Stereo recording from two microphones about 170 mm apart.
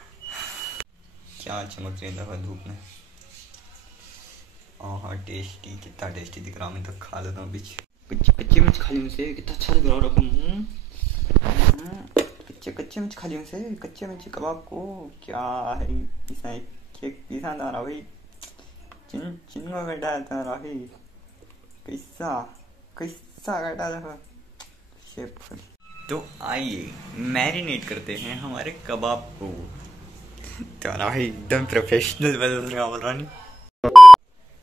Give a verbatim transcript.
क्या चमक रही है धूप में। हाँ टेस्टी, कितना टेस्टी दिख रहा है। मैं तो खा लेता हूँ बीच कच्चे कच्चे मिर्च खा ली मुझसे, कितना अच्छा दिख रहा है। कच्चे कच्चे मिर्च खा ली मुझसे, कच्चे मिर्च कबाब को क्या है पीसा पीसा ना रहा भाई, चिन चिन में बैठा था भाई। कैसा कैसा बैठा था शेफ। तो आइए मैरिनेट करते हैं हमारे कबाब को। तो भाई एकदम प्रोफेशनल बोल रहा नहीं।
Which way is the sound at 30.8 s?
5° left (ahead or behind).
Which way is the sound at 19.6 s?
20° left (ahead or behind).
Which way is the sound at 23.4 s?
Centre (ahead or behind).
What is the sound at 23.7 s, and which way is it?
A woman's voice, 25° left (ahead or behind).